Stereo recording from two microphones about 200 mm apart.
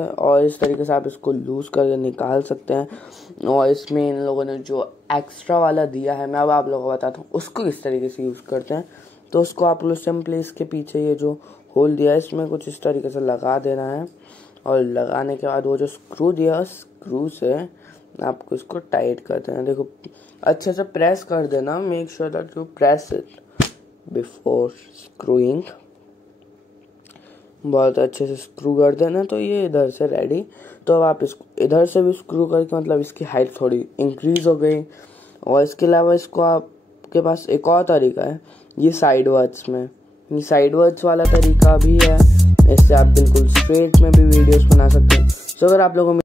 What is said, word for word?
और इस तरीके से आप इसको लूज़ करके निकाल सकते हैं। और इसमें इन लोगों ने जो एक्स्ट्रा वाला दिया है, मैं अब आप लोगों को बताता हूँ उसको किस तरीके से यूज़ करते हैं। तो उसको आप लोग सिंपली इसके पीछे ये जो होल दिया है इसमें कुछ इस तरीके से लगा देना है। और लगाने के बाद वो जो स्क्रू दिया है स्क्रू से आपको इसको टाइट कर देना। देखो अच्छे से प्रेस कर देना, make sure that you press it before screwing. बहुत अच्छे से स्क्रू कर देना। तो ये इधर से रेडी। तो अब आप इसको इधर से भी स्क्रू करके मतलब इसकी हाइट थोड़ी इंक्रीज हो गई। और इसके अलावा इसको आपके पास एक और तरीका है, ये साइडवर्ड्स में, ये साइडवर्ड्स वाला तरीका भी है। इससे आप बिल्कुल स्ट्रेट में भी वीडियोस बना सकते हैं। सो अगर आप लोगों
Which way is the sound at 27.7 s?
15° left (ahead or behind).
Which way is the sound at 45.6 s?
10° left (ahead or behind).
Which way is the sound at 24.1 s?
15° left (ahead or behind).